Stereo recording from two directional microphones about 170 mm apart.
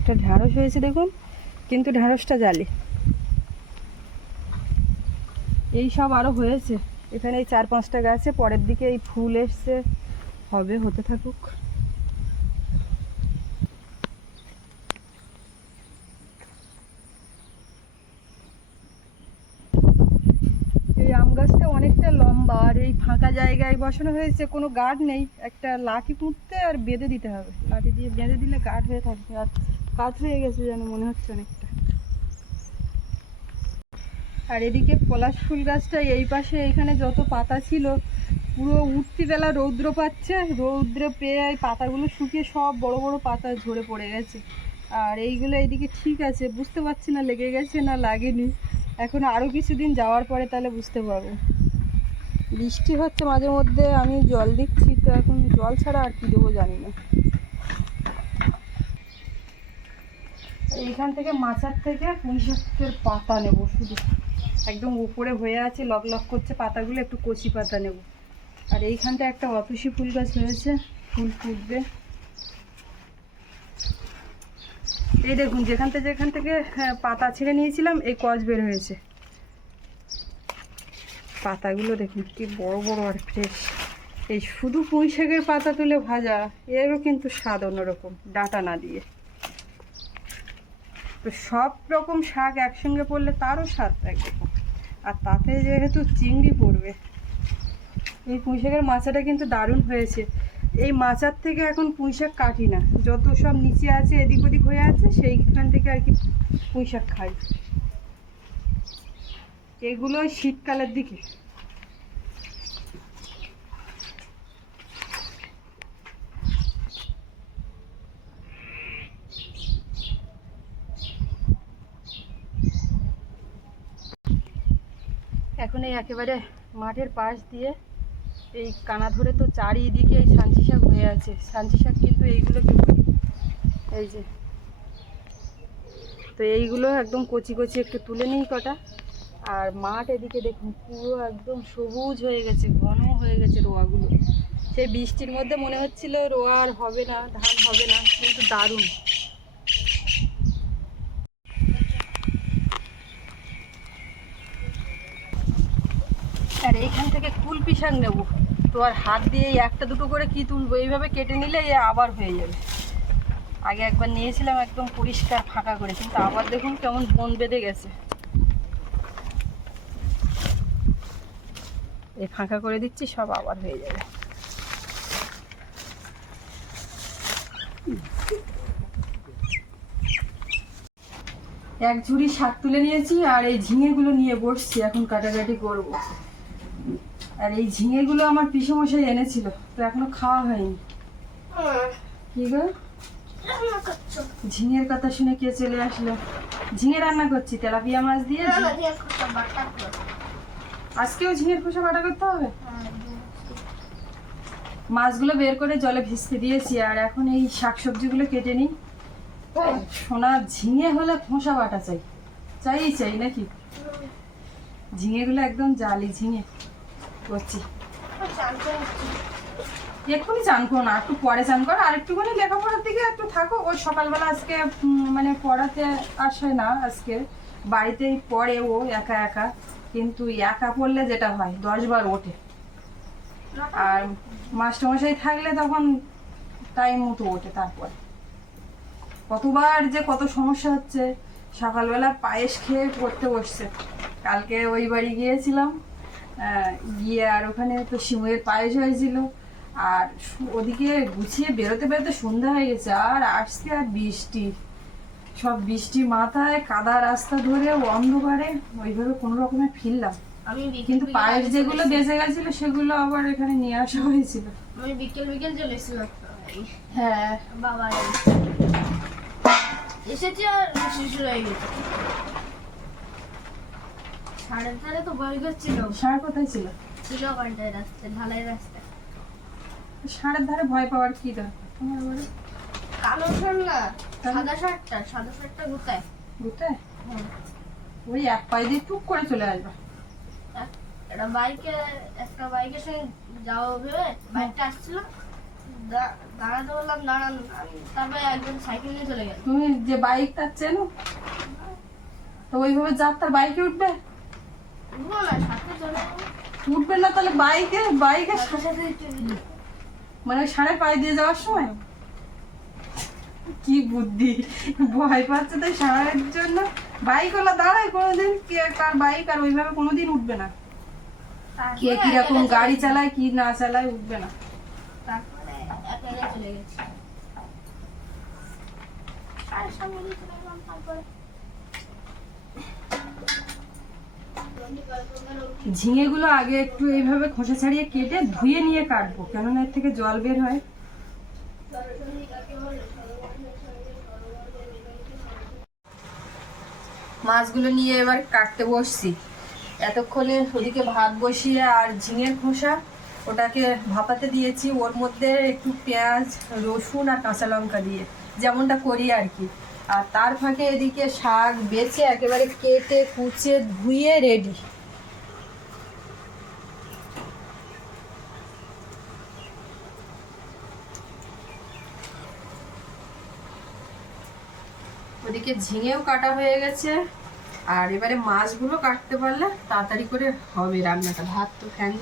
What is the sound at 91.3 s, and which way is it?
Speech, 10° right (ahead or behind).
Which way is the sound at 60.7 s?
5° right (ahead or behind).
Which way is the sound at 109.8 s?
Centre (ahead or behind).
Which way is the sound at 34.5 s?
10° right (ahead or behind).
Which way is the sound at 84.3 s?
Centre (ahead or behind).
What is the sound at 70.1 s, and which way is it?
Speech, 10° right (ahead or behind).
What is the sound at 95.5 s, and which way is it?
Speech, 15° right (ahead or behind).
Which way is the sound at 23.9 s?
5° right (ahead or behind).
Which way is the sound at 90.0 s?
35° right (ahead or behind).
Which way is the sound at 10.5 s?
65° right (ahead or behind).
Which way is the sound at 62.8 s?
10° right (ahead or behind).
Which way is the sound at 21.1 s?
10° right (ahead or behind).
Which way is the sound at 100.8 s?
10° left (ahead or behind).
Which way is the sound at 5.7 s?
35° right (ahead or behind).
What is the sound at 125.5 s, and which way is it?
Speech, 10° right (ahead or behind).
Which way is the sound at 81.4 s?
Centre (ahead or behind).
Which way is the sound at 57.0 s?
90° right.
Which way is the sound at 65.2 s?
10° right (ahead or behind).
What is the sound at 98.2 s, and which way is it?
A woman's voice, 15° right (ahead or behind).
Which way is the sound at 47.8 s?
5° right (ahead or behind).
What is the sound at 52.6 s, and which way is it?
Speech, 20° left (ahead or behind).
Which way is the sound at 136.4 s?
15° right (ahead or behind).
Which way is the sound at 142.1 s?
30° right (ahead or behind).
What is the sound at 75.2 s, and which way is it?
Speech, 15° right (ahead or behind).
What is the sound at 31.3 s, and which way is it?
Speech, centre (ahead or behind).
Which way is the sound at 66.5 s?
Centre (ahead or behind).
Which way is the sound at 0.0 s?
40° right (ahead or behind).